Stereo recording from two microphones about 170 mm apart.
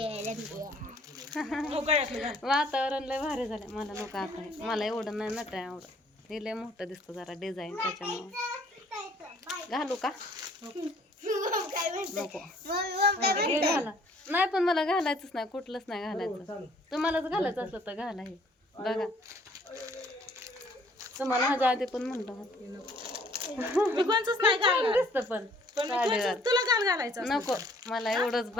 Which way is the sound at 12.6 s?
65° right (ahead or behind).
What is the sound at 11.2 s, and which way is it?
A child's voice, 50° right (ahead or behind).